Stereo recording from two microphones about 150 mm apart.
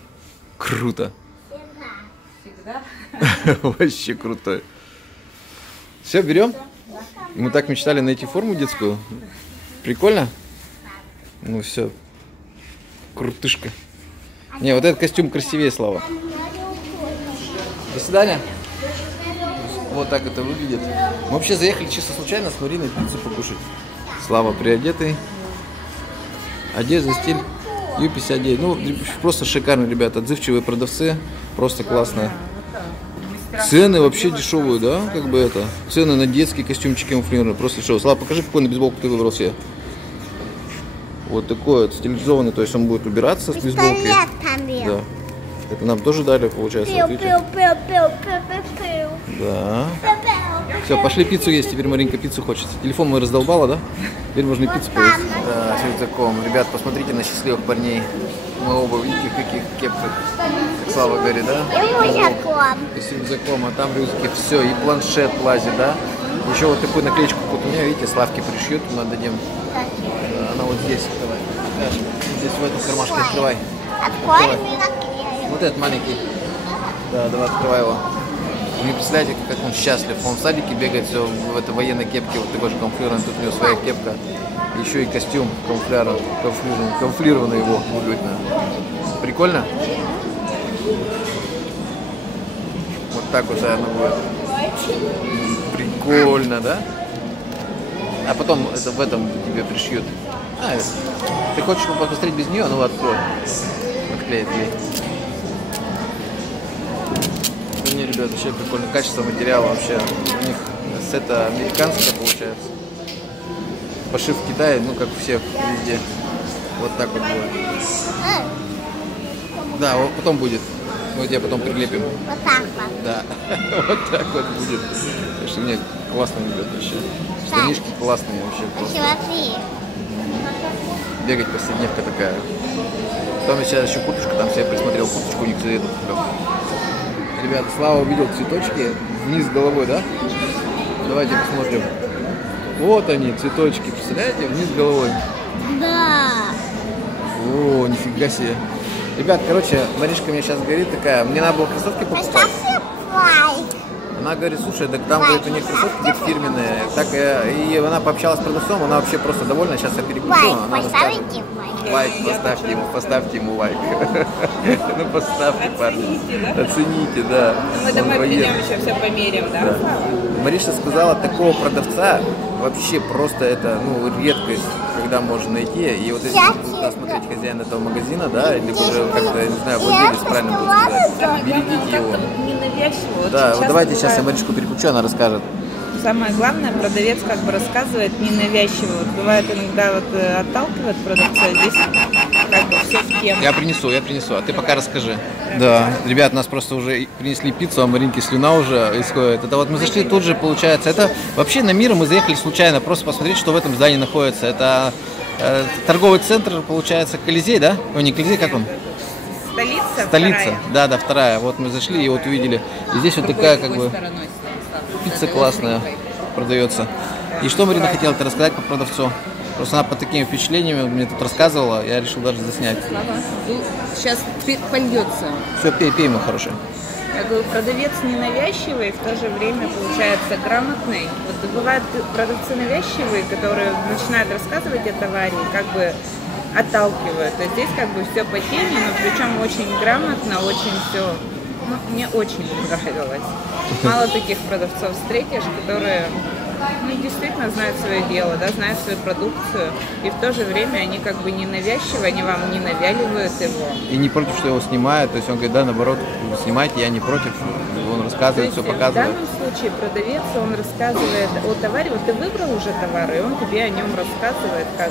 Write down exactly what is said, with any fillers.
Круто. Всегда. Вообще крутой. Все, берем? Мы так мечтали найти форму детскую. Прикольно? Ну все. Крутышка. Не, вот этот костюм красивее, Слава. До свидания. Вот так это выглядит. Мы вообще заехали чисто случайно с Мариной пиццу покушать. Слава приодетый. Одежда, стиль ю пятьдесят девять. Ну, просто шикарно, ребята. Отзывчивые продавцы. Просто классно. Цены вообще дешевые, да? Как бы это. Цены на детские костюмчики муфлированные. Просто дешевые. Слава, покажи, какой на бейсболку ты выбрал себе. Вот такой вот стилизованный. То есть он будет убираться с бейсболки. Да. Это нам тоже дали, получается. Пиу, пиу, пиу, пиу, пиу, пиу. Да. Все, пошли пиццу есть. Теперь Маринка пиццу хочется. Телефон мой раздолбала, да? Теперь можно и пиццу поесть. Да, все в таком. Ребят, посмотрите на счастливых парней. Мы оба, видите, в каких кепках. Как Слава говорит, да? И рюкзаком. И с рюкзаком. А там рюкзаки. Все, и планшет лазит, да? Еще вот такую наклеечку вот у меня, видите, Славке пришьют. Мы отдадим. Она вот здесь. Давай. Здесь в этом кармашке открывай. Открой. Вот этот маленький. Да, давай, открывай его. Вы не представляете, как он счастлив. Он в садике бегает все в этой военной кепке, вот такой же камуфлированный. Тут у него своя кепка. Еще и костюм камуфлированный. Камуфлированный его выглядно. Прикольно? Вот так вот, наверное, будет. Прикольно, да? А потом это в этом тебе пришьют. А, ты хочешь посмотреть без нее? Ну, открой. Отклеит ей. Не, ребята, вообще прикольно. Качество материала вообще. У них это американское получается. Пошив в Китае, ну как у всех везде. Вот так вот будет. Да, вот потом будет. Мы тебя потом прилепим. Вот так вот. Да. Вот так вот будет. Так что нет, классно, ребята, вообще. Штанишки классные вообще. Бегать повседневка такая. Потом я сейчас еще курточку там себе присмотрел. Курточку у них за этот. Ребята, Слава увидел цветочки вниз головой, да? Давайте посмотрим. Вот они, цветочки, представляете? Вниз головой. Да. О, нифига себе. Ребят, короче, Маришка мне сейчас говорит такая, мне надо было кроссовки покупать. Она говорит, слушай, так там, говорит, у них кроссовки какие-то фирменные. Так, и она пообщалась с продавцом, она вообще просто довольна, сейчас я переключила. Лайк, поставите лайк. Лайк, поставьте ему, поставьте ему лайк. Ну, поставьте, парни. Оцените, да. Мы домой придем, еще все померим, да? Мариша сказала, такого продавца вообще просто это, ну, редкость, когда можно найти. И вот если посмотреть хозяина этого магазина, да, или уже как-то, не знаю, владелец правильно будет сказать, берегите его. Да, вот давайте сейчас я Маришку переключу, она расскажет. Самое главное, продавец как бы рассказывает ненавязчиво. Вот бывает иногда вот отталкивает продавца, здесь как бы все в тему. Я принесу, я принесу, а ты пока расскажи. Да, ребят, нас просто уже принесли пиццу, а Маринке слюна уже исходит. Это вот мы зашли тут же, получается. Это вообще на Мира мы заехали случайно, просто посмотреть, что в этом здании находится. Это э, торговый центр, получается, Колизей, да? Ой, не Колизей, как он? Столица? Столица, вторая. Да, да, вторая. Вот мы зашли и вот увидели. И здесь вот такая как бы пицца классная продается. И что Марина хотела-то рассказать по продавцу? Просто она под такими впечатлениями мне тут рассказывала, я решил даже заснять. Сейчас польется. Все, пей, пей, мой хороший. Я говорю, продавец ненавязчивый, в то же время получается грамотный. Вот бывают продавцы навязчивые, которые начинают рассказывать о товаре, как бы отталкивают. А здесь как бы все по теме, но причем очень грамотно, очень все. Ну, мне очень понравилось. Мало таких продавцов встретишь, которые, ну, действительно знают свое дело, да, знают свою продукцию, и в то же время они как бы не навязчивы, они вам не навяливают его. И не против, что его снимают, то есть он говорит, да, наоборот, снимайте, я не против, он рассказывает, все показывает. В данном случае продавец, он рассказывает о товаре, вот ты выбрал уже товар, и он тебе о нем рассказывает, как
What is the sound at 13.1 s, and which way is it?
Speech, centre (ahead or behind).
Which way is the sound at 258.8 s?
10° right (ahead or behind).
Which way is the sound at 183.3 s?
15° right (ahead or behind).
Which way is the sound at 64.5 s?
5° right (ahead or behind).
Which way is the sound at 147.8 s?
20° left (ahead or behind).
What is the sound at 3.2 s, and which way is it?
Speech, centre (ahead or behind).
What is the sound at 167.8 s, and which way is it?
Speech, 55° left (ahead or behind).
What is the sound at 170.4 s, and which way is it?
Speech, 10° right (ahead or behind).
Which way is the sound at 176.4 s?
20° left (ahead or behind).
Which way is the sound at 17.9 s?
10° right (ahead or behind).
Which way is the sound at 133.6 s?
10° right (ahead or behind).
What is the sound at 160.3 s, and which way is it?
A woman's voice, 15° left (ahead or behind).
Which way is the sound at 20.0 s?
15° left (ahead or behind).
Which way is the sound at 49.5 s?
Centre (ahead or behind).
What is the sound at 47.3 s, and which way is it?
Speech, 20° left (ahead or behind).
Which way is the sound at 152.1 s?
20° left (ahead or behind).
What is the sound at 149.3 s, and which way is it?
Speech, 15° right (ahead or behind).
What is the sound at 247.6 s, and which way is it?
Speech, centre (ahead or behind).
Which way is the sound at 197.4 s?
5° left (ahead or behind).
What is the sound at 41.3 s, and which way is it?
Speech, 5° right (ahead or behind).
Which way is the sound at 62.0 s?
5° left (ahead or behind).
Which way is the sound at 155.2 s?
20° left (ahead or behind).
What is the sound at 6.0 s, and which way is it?
Speech, centre (ahead or behind).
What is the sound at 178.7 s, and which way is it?
Speech, 20° left (ahead or behind).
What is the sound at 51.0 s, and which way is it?
Speech, 5° right (ahead or behind).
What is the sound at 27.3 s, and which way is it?
Speech, 5° left (ahead or behind).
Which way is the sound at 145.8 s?
40° left (ahead or behind).